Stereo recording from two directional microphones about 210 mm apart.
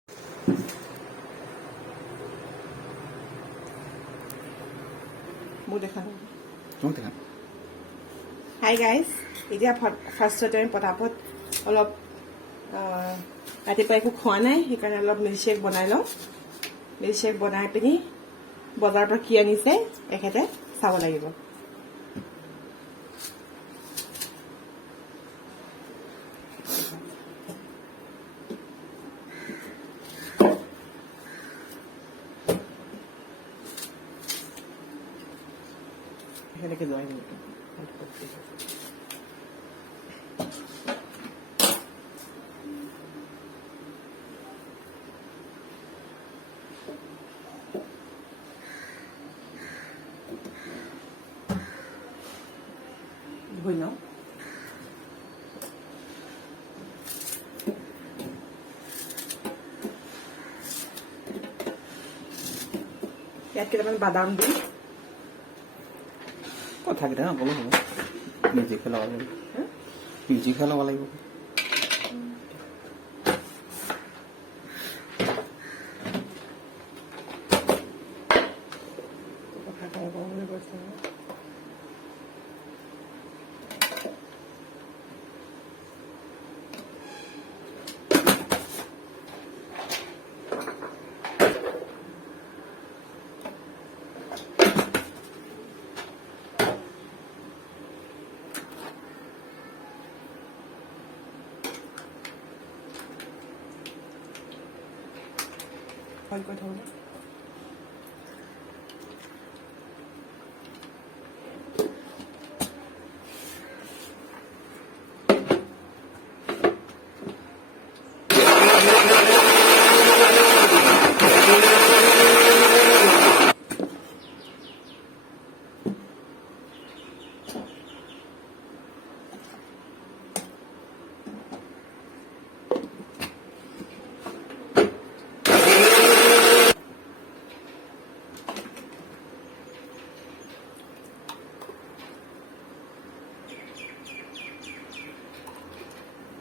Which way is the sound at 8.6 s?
35° left (ahead or behind).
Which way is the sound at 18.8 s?
30° left (ahead or behind).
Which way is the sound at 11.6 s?
40° left (ahead or behind).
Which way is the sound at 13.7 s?
30° left (ahead or behind).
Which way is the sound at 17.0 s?
30° left (ahead or behind).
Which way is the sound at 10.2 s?
35° left (ahead or behind).